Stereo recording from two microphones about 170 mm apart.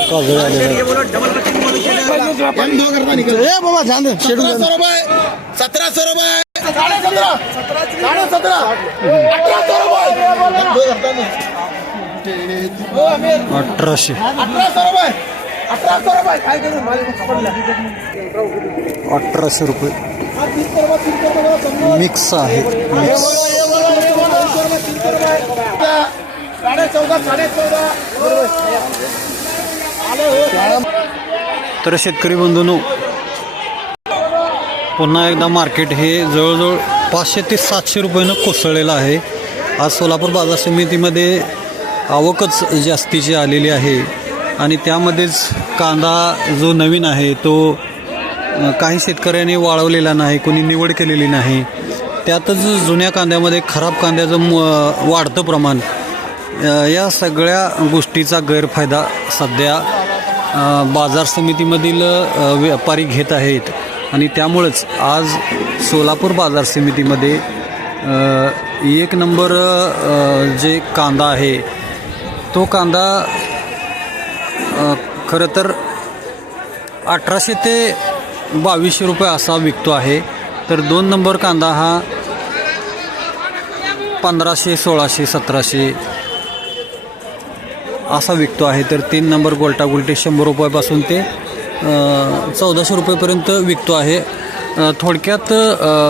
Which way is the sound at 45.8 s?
35° right (ahead or behind).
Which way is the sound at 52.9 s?
5° right (ahead or behind).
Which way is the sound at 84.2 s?
10° right (ahead or behind).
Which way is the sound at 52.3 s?
10° left (ahead or behind).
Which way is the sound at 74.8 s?
15° right (ahead or behind).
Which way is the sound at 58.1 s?
10° right (ahead or behind).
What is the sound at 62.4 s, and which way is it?
Speech, 10° right (ahead or behind).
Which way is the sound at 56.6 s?
10° right (ahead or behind).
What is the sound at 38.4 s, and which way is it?
A man's voice, 5° right (ahead or behind).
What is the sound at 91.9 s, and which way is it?
Speech, 15° left (ahead or behind).